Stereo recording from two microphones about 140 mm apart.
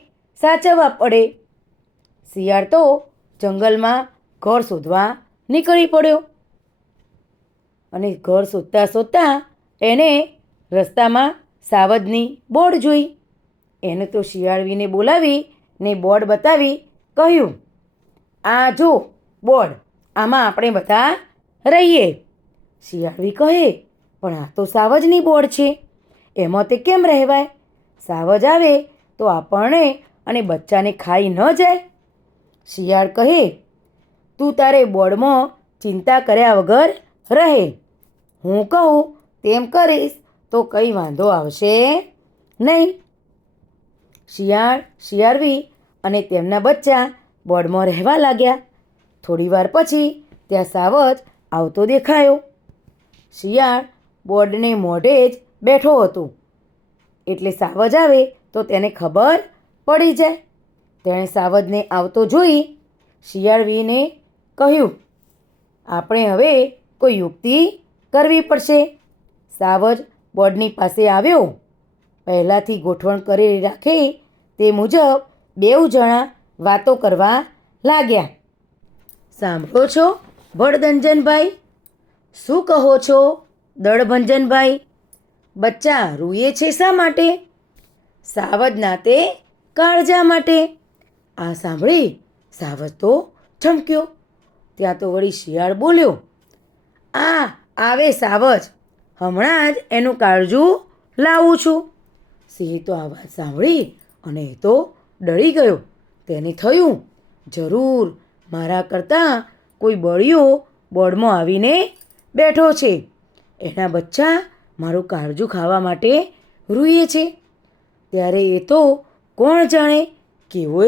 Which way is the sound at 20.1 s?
15° left (ahead or behind).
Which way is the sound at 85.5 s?
25° left (ahead or behind).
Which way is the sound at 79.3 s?
25° left (ahead or behind).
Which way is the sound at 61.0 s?
25° left (ahead or behind).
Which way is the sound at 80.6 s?
20° left (ahead or behind).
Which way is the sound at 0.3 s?
15° left (ahead or behind).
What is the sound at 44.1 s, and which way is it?
A woman's voice, 25° left (ahead or behind).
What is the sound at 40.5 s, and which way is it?
A woman's voice, 25° left (ahead or behind).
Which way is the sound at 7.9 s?
15° left (ahead or behind).